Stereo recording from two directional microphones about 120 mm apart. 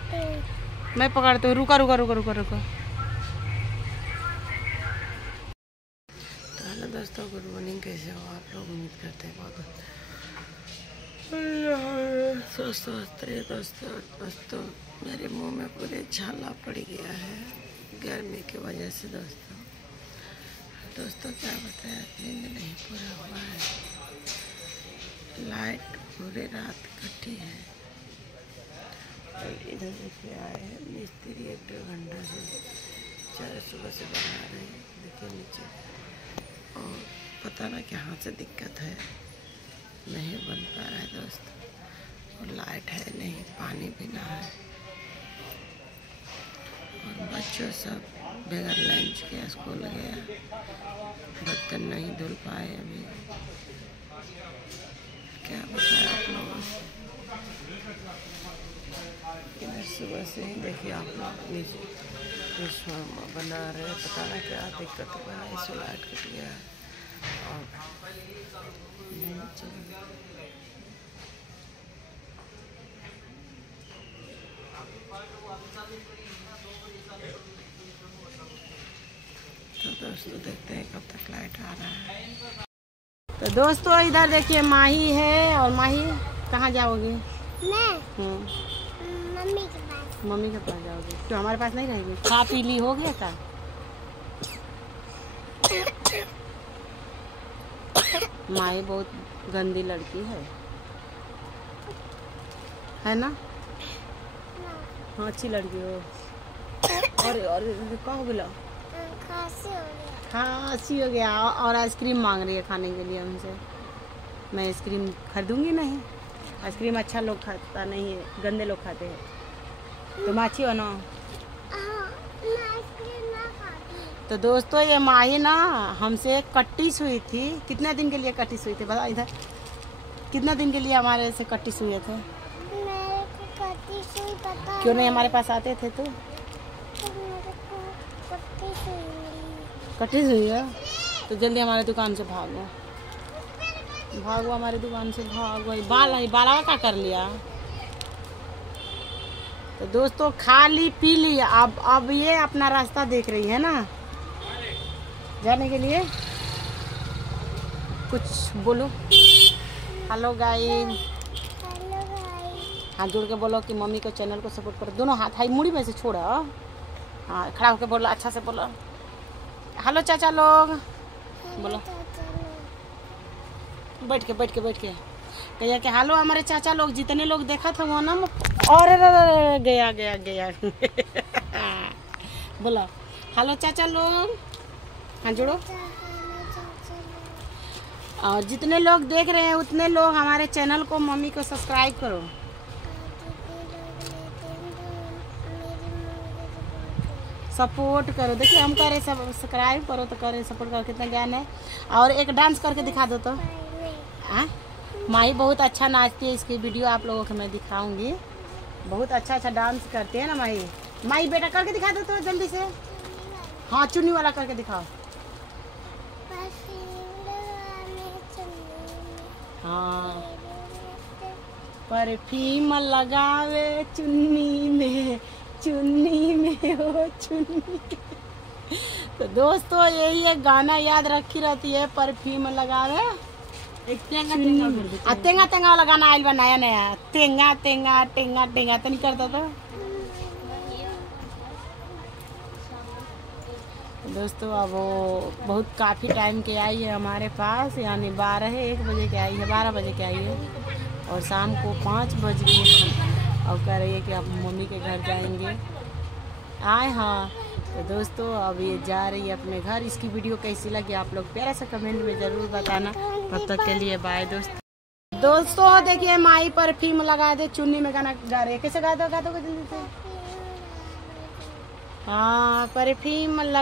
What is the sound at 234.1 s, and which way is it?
Speech, 60° left (ahead or behind).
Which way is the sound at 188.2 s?
40° right (ahead or behind).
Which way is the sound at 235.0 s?
40° right (ahead or behind).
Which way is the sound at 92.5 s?
45° right (ahead or behind).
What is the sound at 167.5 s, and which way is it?
Speech, 40° right (ahead or behind).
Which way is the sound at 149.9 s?
30° right (ahead or behind).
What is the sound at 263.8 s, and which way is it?
Speech, 5° left (ahead or behind).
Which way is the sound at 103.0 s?
25° right (ahead or behind).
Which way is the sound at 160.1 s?
30° right (ahead or behind).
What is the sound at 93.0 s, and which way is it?
A woman's voice, 25° right (ahead or behind).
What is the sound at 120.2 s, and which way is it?
Speech, 15° right (ahead or behind).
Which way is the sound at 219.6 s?
65° right (ahead or behind).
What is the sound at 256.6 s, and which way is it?
A woman's voice, 30° right (ahead or behind).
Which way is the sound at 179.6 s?
5° right (ahead or behind).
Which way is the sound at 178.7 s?
55° right (ahead or behind).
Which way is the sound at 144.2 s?
30° right (ahead or behind).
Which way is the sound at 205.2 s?
45° right (ahead or behind).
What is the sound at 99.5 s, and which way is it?
A woman's voice, 25° right (ahead or behind).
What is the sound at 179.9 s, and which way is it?
Speech, 10° left (ahead or behind).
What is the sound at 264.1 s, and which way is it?
Speech, 10° right (ahead or behind).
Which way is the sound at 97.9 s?
15° right (ahead or behind).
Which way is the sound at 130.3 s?
30° right (ahead or behind).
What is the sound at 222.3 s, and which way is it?
A woman's voice, 40° right (ahead or behind).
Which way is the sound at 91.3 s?
25° right (ahead or behind).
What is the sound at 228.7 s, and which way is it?
Speech, 45° right (ahead or behind).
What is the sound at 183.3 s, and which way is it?
A woman's voice, 65° right (ahead or behind).